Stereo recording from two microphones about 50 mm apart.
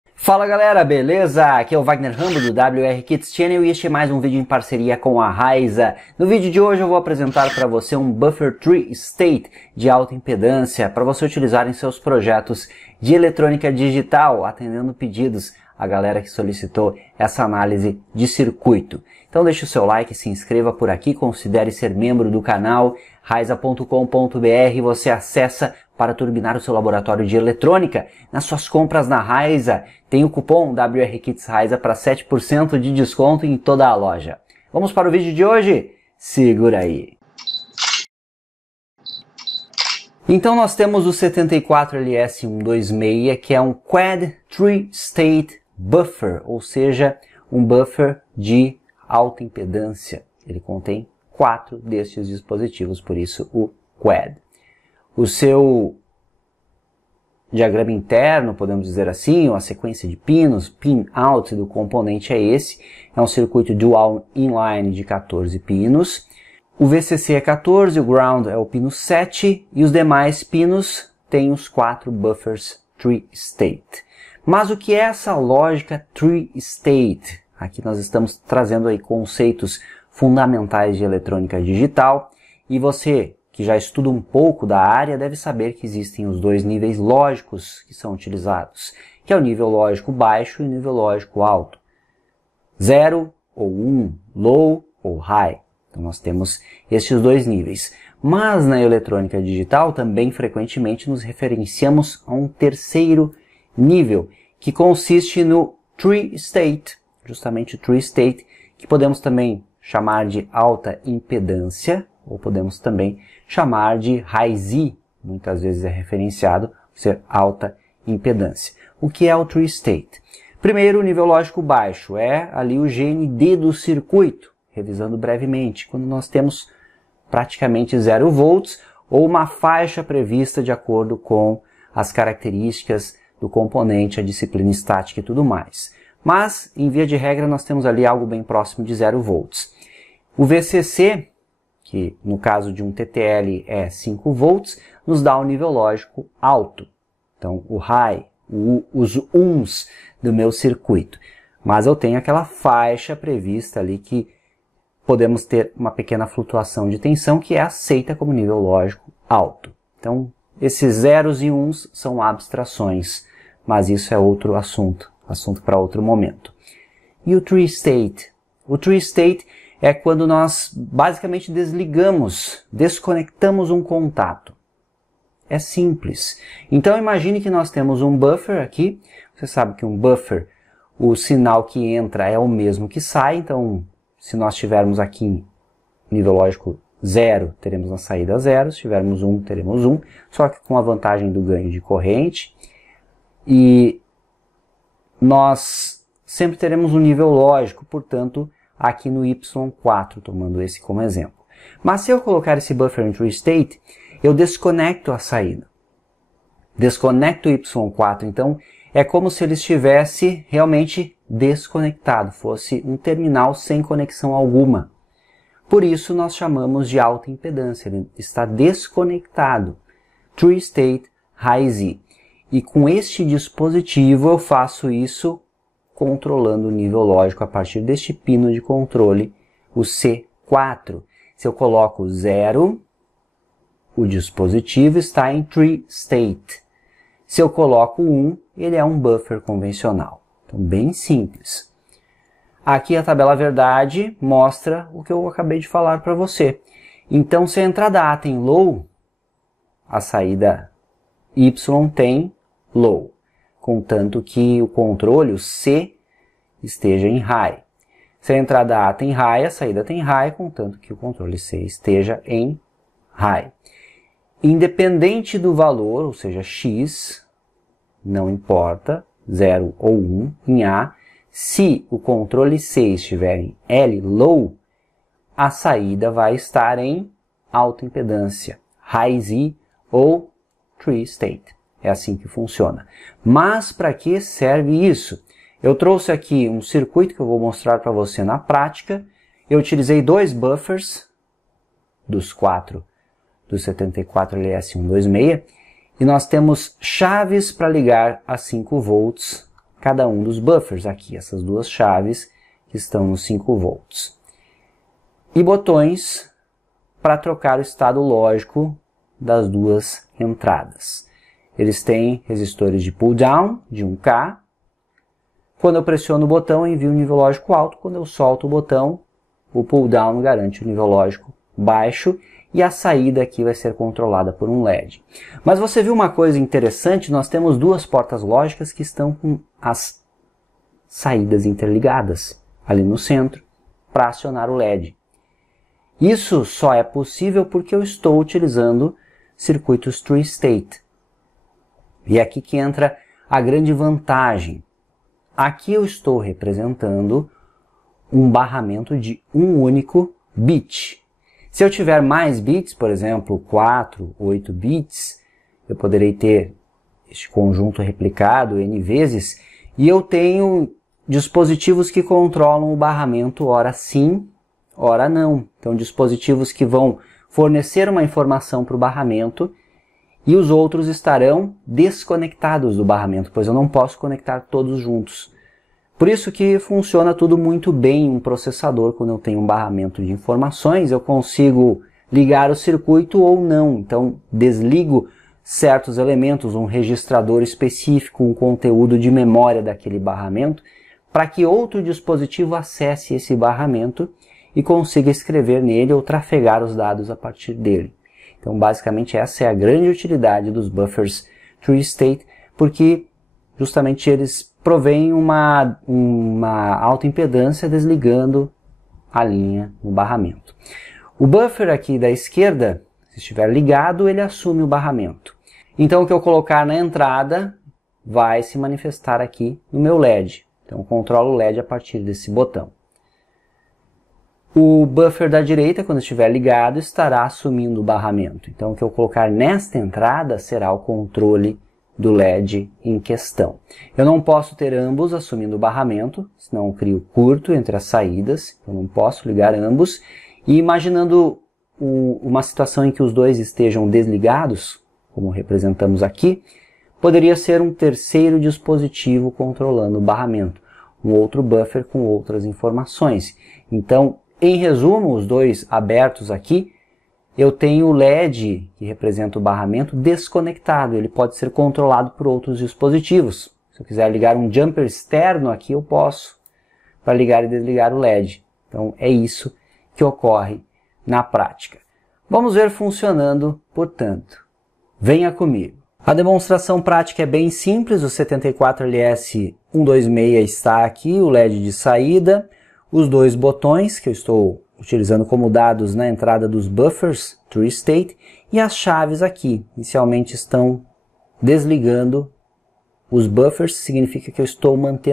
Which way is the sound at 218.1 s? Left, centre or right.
Right.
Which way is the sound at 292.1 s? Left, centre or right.
Centre.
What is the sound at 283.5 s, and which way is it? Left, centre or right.
Speech, right.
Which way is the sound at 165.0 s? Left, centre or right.
Centre.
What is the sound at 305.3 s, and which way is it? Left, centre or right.
Speech, centre.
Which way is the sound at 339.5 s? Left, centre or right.
Centre.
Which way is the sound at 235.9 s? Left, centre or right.
Centre.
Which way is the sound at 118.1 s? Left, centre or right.
Centre.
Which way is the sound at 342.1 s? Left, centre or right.
Centre.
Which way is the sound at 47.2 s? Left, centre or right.
Centre.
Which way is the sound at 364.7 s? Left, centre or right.
Centre.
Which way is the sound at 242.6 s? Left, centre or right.
Centre.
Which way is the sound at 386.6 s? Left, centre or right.
Centre.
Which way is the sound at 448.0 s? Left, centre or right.
Right.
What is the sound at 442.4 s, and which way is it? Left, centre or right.
Speech, right.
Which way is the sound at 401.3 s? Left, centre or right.
Centre.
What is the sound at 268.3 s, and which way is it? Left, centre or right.
Speech, centre.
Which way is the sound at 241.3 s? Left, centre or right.
Centre.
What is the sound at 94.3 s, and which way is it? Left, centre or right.
Speech, centre.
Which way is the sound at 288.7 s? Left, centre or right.
Centre.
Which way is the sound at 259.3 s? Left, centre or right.
Centre.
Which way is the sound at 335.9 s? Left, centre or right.
Centre.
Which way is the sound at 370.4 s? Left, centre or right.
Centre.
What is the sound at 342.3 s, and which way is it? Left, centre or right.
Speech, centre.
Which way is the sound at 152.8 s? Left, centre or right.
Centre.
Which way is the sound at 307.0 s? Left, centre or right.
Centre.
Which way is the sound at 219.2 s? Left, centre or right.
Centre.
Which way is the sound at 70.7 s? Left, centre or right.
Centre.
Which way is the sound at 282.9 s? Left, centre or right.
Centre.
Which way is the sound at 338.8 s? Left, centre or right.
Centre.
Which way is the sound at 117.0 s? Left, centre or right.
Right.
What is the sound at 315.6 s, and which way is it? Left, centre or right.
Speech, centre.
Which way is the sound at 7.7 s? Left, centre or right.
Centre.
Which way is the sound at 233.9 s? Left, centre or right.
Centre.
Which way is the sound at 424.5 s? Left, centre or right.
Centre.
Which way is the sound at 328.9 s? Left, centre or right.
Centre.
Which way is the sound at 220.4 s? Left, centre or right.
Centre.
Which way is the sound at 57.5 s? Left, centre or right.
Centre.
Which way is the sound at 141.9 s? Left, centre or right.
Centre.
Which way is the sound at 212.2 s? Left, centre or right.
Centre.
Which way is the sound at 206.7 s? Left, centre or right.
Centre.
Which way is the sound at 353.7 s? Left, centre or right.
Centre.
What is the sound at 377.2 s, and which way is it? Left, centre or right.
Speech, centre.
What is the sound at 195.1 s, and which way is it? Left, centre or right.
Speech, centre.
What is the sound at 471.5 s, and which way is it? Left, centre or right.
Speech, centre.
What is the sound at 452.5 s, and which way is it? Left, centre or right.
Speech, centre.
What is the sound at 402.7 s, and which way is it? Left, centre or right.
Speech, centre.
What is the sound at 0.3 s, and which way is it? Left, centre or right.
Speech, centre.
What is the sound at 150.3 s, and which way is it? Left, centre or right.
Speech, centre.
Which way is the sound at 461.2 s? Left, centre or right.
Centre.